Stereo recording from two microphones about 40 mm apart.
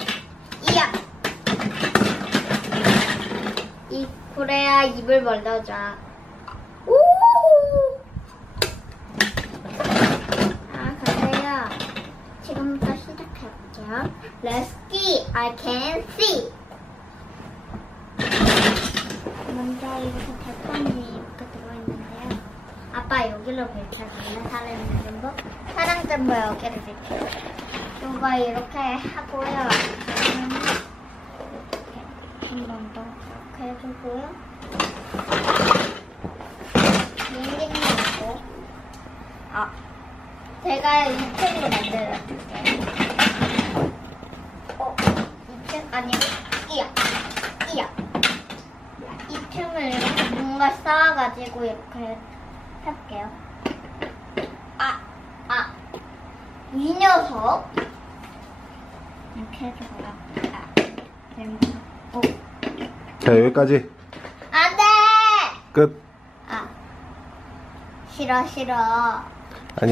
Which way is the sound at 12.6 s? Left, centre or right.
Left.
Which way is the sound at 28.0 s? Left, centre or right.
Centre.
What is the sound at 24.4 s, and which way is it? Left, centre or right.
A child's voice, centre.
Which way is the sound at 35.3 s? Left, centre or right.
Left.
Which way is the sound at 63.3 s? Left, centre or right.
Centre.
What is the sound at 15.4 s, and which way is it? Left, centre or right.
A woman's voice, left.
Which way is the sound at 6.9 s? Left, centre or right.
Left.